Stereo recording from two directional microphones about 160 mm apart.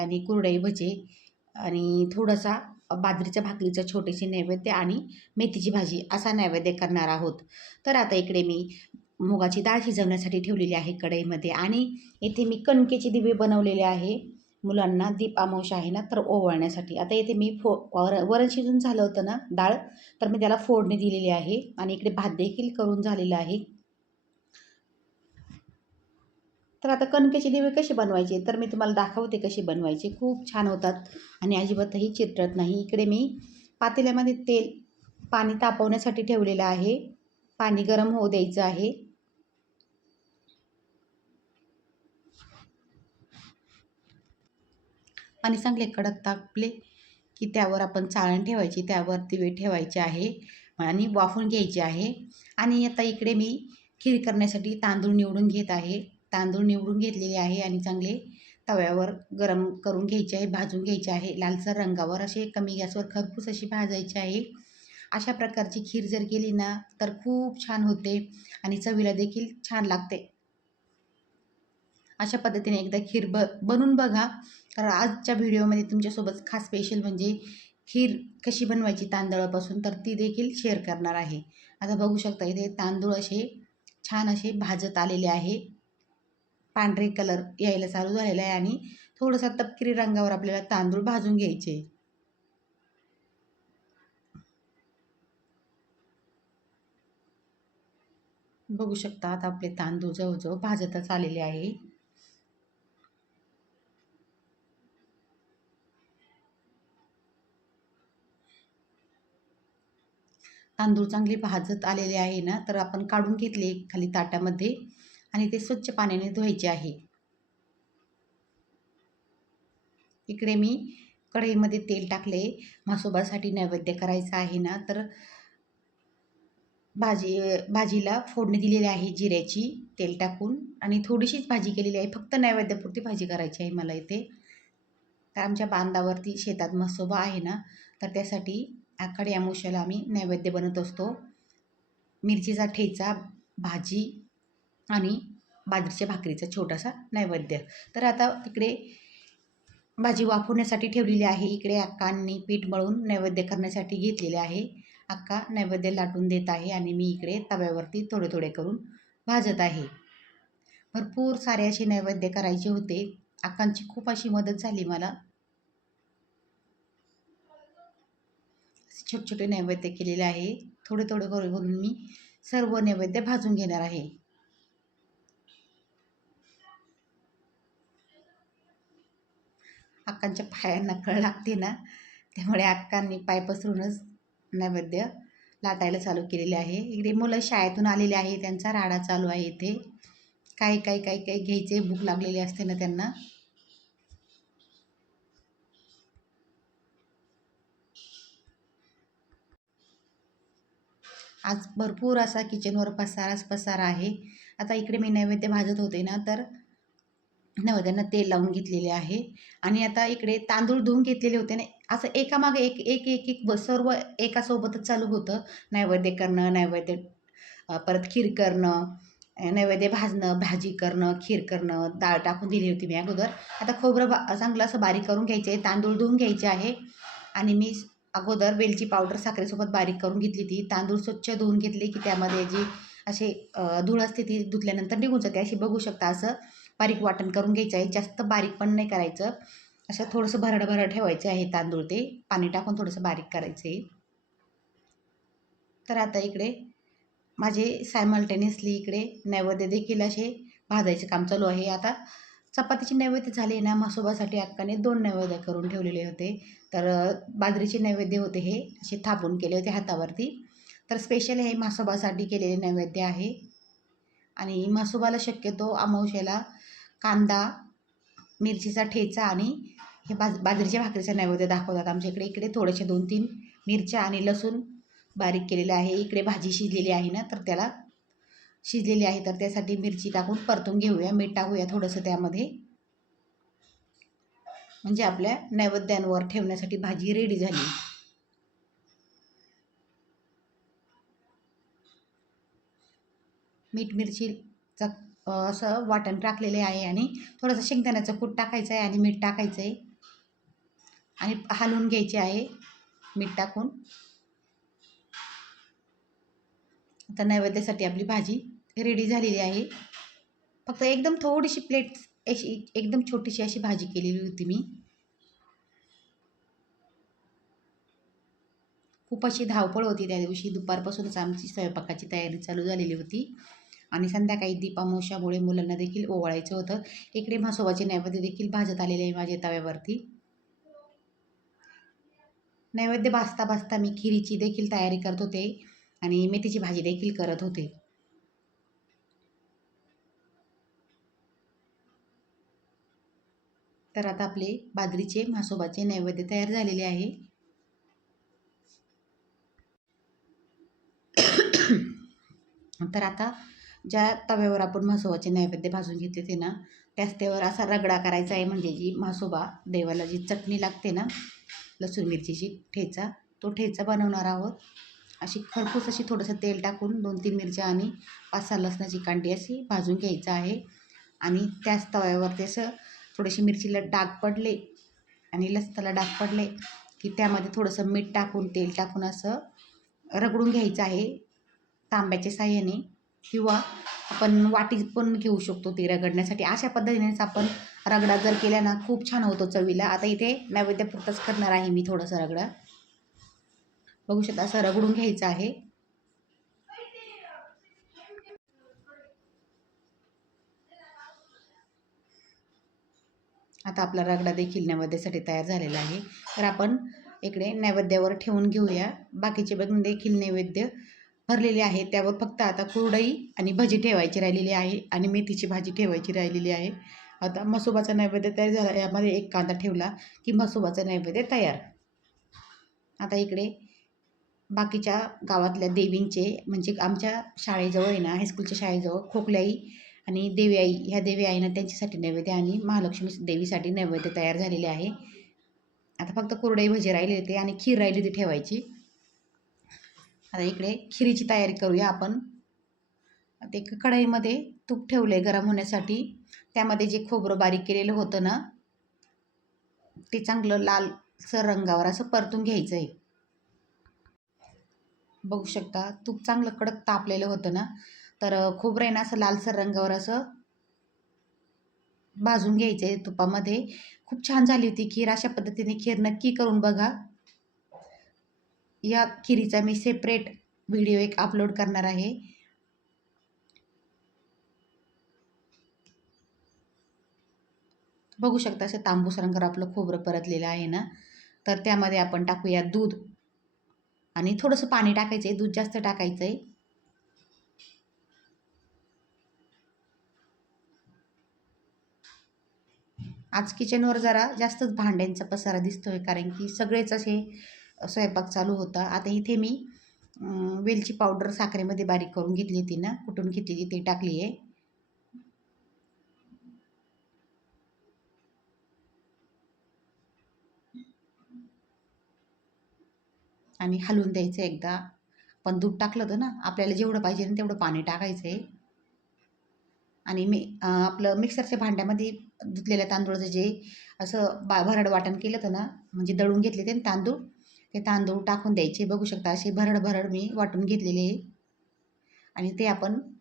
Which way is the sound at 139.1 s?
30° right (ahead or behind).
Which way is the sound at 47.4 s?
25° right (ahead or behind).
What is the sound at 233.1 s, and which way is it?
A woman's voice, 25° right (ahead or behind).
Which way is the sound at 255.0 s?
25° right (ahead or behind).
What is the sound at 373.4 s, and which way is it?
Speech, 30° right (ahead or behind).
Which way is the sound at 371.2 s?
30° right (ahead or behind).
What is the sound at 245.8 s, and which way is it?
A woman's voice, 30° right (ahead or behind).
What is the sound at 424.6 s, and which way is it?
Speech, 35° right (ahead or behind).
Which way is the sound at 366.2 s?
25° right (ahead or behind).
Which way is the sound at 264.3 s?
30° right (ahead or behind).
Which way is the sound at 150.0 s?
25° right (ahead or behind).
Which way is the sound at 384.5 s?
30° right (ahead or behind).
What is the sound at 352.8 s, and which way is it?
A woman's voice, 30° right (ahead or behind).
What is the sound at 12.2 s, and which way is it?
Speech, 20° right (ahead or behind).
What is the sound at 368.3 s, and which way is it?
A woman's voice, 30° right (ahead or behind).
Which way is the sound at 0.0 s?
25° right (ahead or behind).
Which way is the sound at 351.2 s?
30° right (ahead or behind).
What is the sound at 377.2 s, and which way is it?
Speech, 30° right (ahead or behind).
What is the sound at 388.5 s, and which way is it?
A woman's voice, 30° right (ahead or behind).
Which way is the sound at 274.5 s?
25° right (ahead or behind).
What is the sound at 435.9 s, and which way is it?
Speech, 35° right (ahead or behind).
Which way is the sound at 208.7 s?
30° right (ahead or behind).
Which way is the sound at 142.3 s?
25° right (ahead or behind).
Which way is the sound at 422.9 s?
35° right (ahead or behind).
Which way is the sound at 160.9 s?
30° right (ahead or behind).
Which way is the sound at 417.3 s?
35° right (ahead or behind).